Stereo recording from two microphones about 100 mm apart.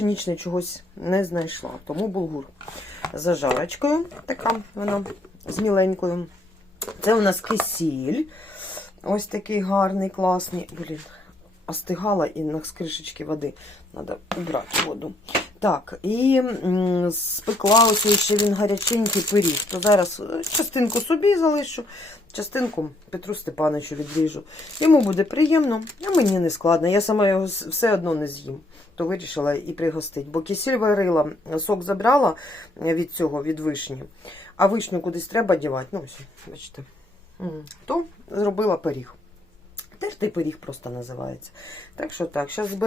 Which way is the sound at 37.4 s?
15° left (ahead or behind).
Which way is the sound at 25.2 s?
50° left (ahead or behind).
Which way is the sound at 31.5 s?
50° left (ahead or behind).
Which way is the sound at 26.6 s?
40° left (ahead or behind).